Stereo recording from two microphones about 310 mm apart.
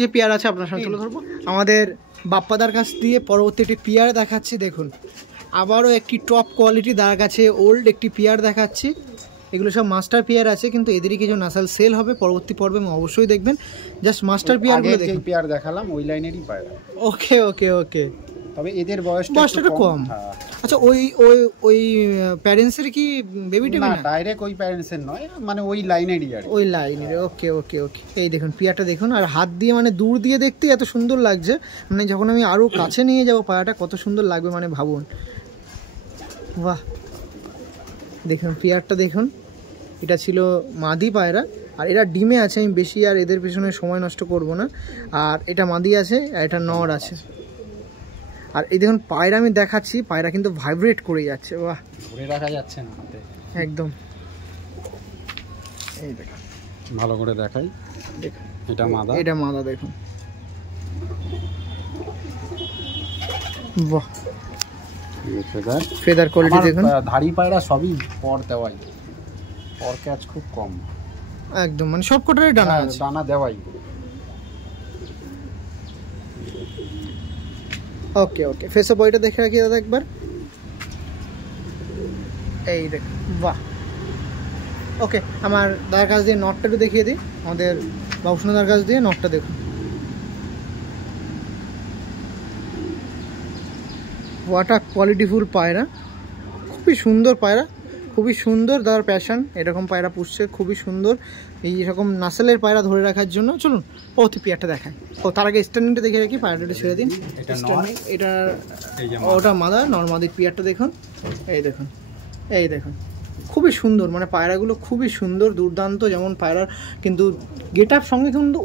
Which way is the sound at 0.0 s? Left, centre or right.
Centre.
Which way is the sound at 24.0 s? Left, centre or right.
Centre.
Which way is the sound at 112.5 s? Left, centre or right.
Centre.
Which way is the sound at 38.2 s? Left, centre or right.
Centre.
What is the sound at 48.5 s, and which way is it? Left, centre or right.
Speech, centre.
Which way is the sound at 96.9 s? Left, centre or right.
Centre.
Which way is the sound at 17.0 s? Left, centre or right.
Centre.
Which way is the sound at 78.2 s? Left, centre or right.
Centre.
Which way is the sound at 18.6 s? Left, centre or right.
Centre.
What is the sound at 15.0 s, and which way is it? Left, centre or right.
Speech, centre.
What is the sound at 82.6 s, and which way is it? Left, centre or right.
Speech, centre.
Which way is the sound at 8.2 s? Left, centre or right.
Centre.